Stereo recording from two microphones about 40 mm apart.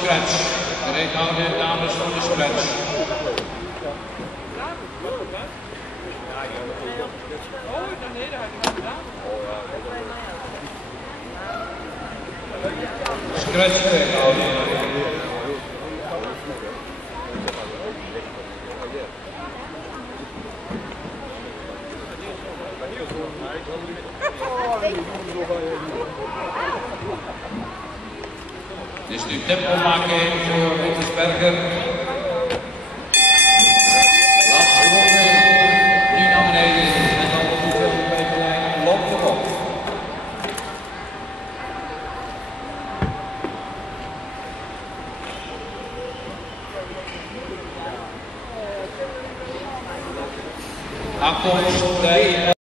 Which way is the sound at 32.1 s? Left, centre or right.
Left.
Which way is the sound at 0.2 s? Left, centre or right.
Centre.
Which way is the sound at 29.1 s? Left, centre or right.
Centre.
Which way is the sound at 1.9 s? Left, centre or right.
Right.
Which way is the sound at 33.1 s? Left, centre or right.
Right.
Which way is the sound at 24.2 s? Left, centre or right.
Right.